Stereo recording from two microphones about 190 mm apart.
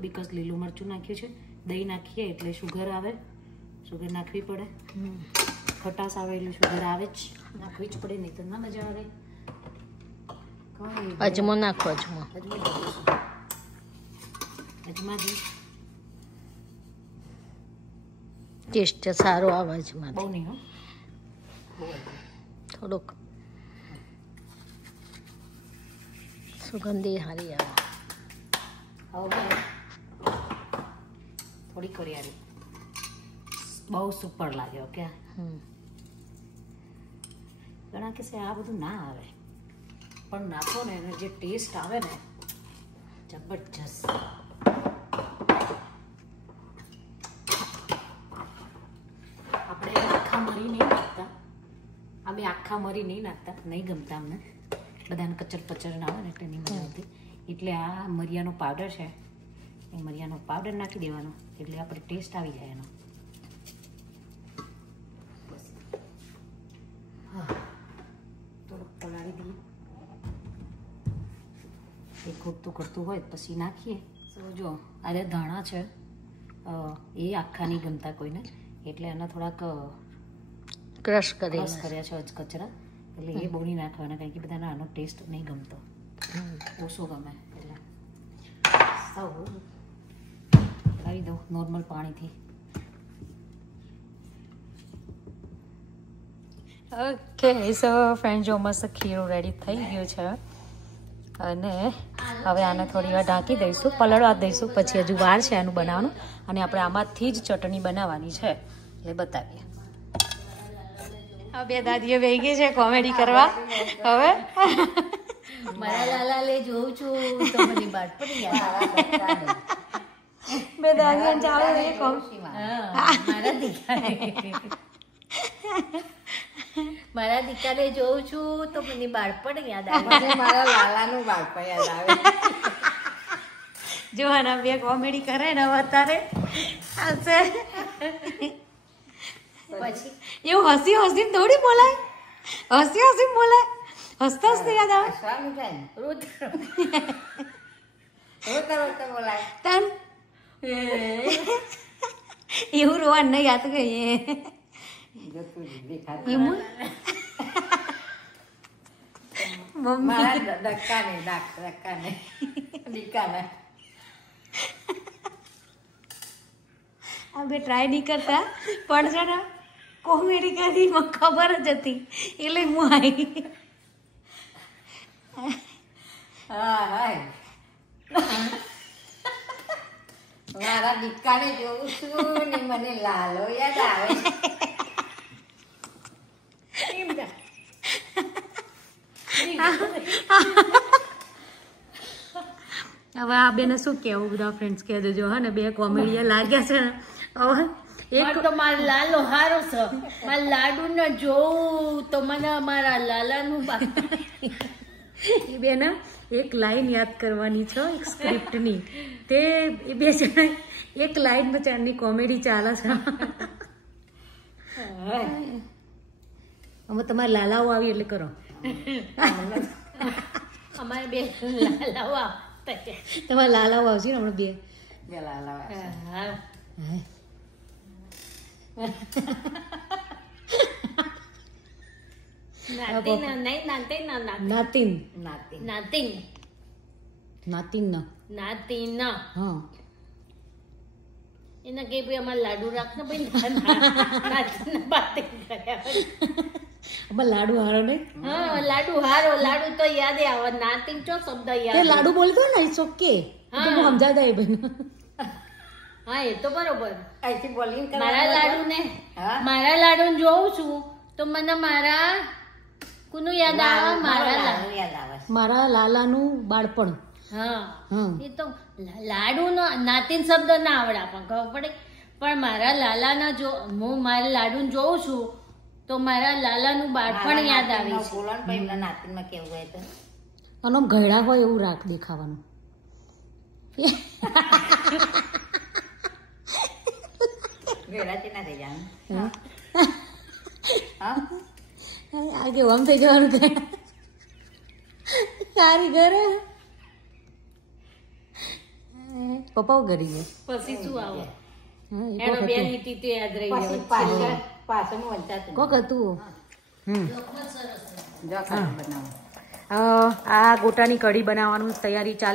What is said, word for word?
બીકસ લીલું મરચું નાખ્યું છે. દહીં નાખીએ એટલે શુગર આવે, શુગર નાખવી પડે. ખટાશ આવે એટલે શુગર આવે જ, નાખવી જ પડે, નહીં તો ના મજા આવે. અજમો નાખો, અજમો અજમાજી ટેસ્ટ સારો આવે. અજમા બહુ નહીં હો, થોડુંક સુગંધી સારી આવે. હવે થોડી કોરિયારી બહુ સુપર લાગે. ઓકે, ઘણા કે આ બધું ના આવે, પણ નાખો ને એને જે ટેસ્ટ આવે ને જબરજસ્ત. આપણે આખા મરી નહીં નાખતા, અમે આખા મરી નહીં નાખતા, નહીં ગમતા અમને, બધાને કચર પચર ના આવે ને એટલે નહીં મજા આવતી. એટલે આ મરિયાનો પાવડર છે, એ મરિયાનો પાવડર નાખી દેવાનો એટલે આપણે ટેસ્ટ આવી જાય એનો. બસ હા, થોડુંક પલાળી દઈએ. એ ખૂટતું કરતું હોય પછી નાખીએ. સો જો આજે ધાણા છે, એ આખા નહીં ગમતા કોઈને, એટલે એના થોડાક ક્રશ કરી કર્યા છે અચકચરા, એટલે એ બહુ નહીં નાખવાના, કારણ કે બધાને આનો ટેસ્ટ નહીં ગમતો, ઓછો ગમે. એટલે સૌ કરી દઉં નોર્મલ પાણીથી. ઓકે, સો ફ્રેન્ડ જો મસ્ત ખીરું રેડી થઈ ગયું છે, અને હવે આને થોડી વાર ઢાંકી દઈશું, પલળવા દઈશું, પછી હજુ વાર છે આનું બનાવવાનું, અને આપણે આમાંથી જ ચટણી બનાવવાની છે એટલે બતાવીએ. હવે બે દાદીઓ બેસી ગઈ છે કોમેડી કરવા. હવે મારા લાલા લે જોઉં છું તો બધી બાટ પડી ગયા. બે દાદીઓ ચાલુ રહી કહું મારા દીકરા મારા દીકરાને જોઉં છું તો મને બાળપણ યાદ આવે, મારા લાલાનું બાળપણ યાદ આવે. જો આના બે કોમેડી કરે ને અત્યારે હશે, પછી એવું હસી હસી થોડી બોલાય, હસી હસી બોલાય, હસતા હસતા યાદ આવે. તન એવું રોવા નહીં યાદ કહીએ. અમે ટ્રાય નહીં કરતા, પણ છે ને કોમેડી કરી ખબર જ હતી એટલે હું આવી. મારા દીકરાને જોઉં છું ને મને લાલો યાદ આવે હવે આ બેને શું કેવું બધા ફ્રેન્ડ્સ કહે દેજો હા ને બે કોમેડિયા લાગ્યા છે ને હવે એક તો મારો લાલો હારો છે મારા લાડુ ને જોઉં તો મને મારા લાલાનું એ બેન એક લાઈન યાદ કરવાની છે એક સ્ક્રિપ્ટની તે એ બે જણા એક લાઈન બચારની કોમેડી ચાલે છે હવે તમારે લાલાઓ આવી એટલે કરો અમારે બે લાલાઓ તમારે લાલાઓ આવશે ને હમણાં બે બે લાલાઓ નાતિન નાતિન નાતિન નાતિન હા એના કે ભાઈ અમારે લાડુ રાખ ને ભાઈ અમારે લાડુ હારો નહીં હા લાડુ હારો લાડુ તો યાદ આવે નાતિન ચો શબ્દ યાદ લાડુ બોલતો ને ઇટ્સ ઓકે તો હું સમજાવતા એ ભાઈ હા એ તો બરોબર આઈથી બોલિંગ મારા લાડુ ને મારા લાડુ ને જોઉં છું તો મને મારા કોનું યાદ આવે મારા લાડુ યાદ આવે મારા લાલાનું બાળપણ હા એ તો લાડુ નો નાતિન શબ્દ ના આવડે પણ ખબર પડે પણ મારા લાલાના જો હું મારા લાડુ જોઉં છું તો મારા લાલાનું બાળપણ યાદ આવે છે બોલો ને ભાઈ નાતિનમાં કેવું હોય તો આનો ઘડા હોય એવું રાખ દેખાવાનું ઘડાથી ના થઈ જવાનું હા આજે આમ થઈ જવાનું સારી ઘરે પપ્પા ઘરી ગયા પછી શું આવે એનો બેન હતી તે યાદ રહી ગયો પાછળ પાછળનું વંચાતું કોક હતું હમ જો ખાવાનું બનાવો આ ગોટાની કઢી બનાવવાનું તૈયારી ચાલે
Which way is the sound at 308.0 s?
Centre (ahead or behind).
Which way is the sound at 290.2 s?
55° right (ahead or behind).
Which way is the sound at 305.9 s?
25° right (ahead or behind).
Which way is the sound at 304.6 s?
10° left (ahead or behind).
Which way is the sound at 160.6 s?
10° left (ahead or behind).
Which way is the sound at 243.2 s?
25° right (ahead or behind).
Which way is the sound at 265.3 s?
20° right (ahead or behind).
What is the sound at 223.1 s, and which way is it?
A woman's voice, 20° right (ahead or behind).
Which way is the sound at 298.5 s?
50° right (ahead or behind).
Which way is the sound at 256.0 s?
Centre (ahead or behind).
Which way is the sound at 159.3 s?
5° left (ahead or behind).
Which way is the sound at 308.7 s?
Centre (ahead or behind).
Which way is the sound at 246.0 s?
20° right (ahead or behind).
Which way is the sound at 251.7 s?
20° right (ahead or behind).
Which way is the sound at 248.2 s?
Centre (ahead or behind).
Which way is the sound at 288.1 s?
Centre (ahead or behind).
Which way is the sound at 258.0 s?
Centre (ahead or behind).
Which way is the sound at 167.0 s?
15° left (ahead or behind).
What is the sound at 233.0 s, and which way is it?
A woman's voice, centre (ahead or behind).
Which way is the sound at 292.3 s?
20° right (ahead or behind).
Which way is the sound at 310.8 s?
10° left (ahead or behind).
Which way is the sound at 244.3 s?
Centre (ahead or behind).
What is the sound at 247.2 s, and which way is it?
A woman's voice, 20° right (ahead or behind).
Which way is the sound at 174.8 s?
Centre (ahead or behind).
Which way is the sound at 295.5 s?
55° right (ahead or behind).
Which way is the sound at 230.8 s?
25° right (ahead or behind).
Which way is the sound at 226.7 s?
20° right (ahead or behind).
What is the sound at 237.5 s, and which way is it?
A woman's voice, 20° right (ahead or behind).